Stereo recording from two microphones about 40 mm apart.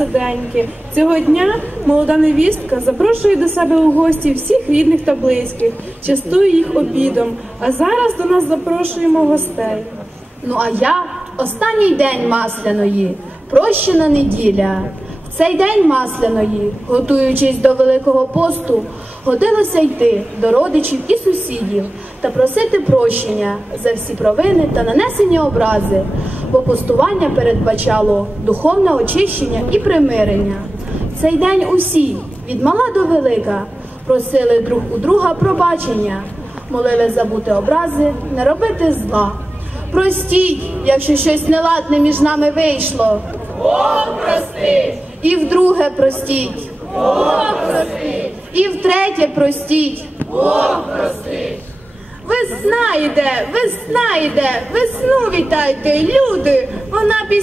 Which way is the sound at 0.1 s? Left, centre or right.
Right.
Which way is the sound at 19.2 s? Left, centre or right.
Right.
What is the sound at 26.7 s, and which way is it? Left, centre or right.
A woman's voice, right.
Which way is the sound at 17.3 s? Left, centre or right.
Right.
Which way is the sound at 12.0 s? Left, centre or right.
Right.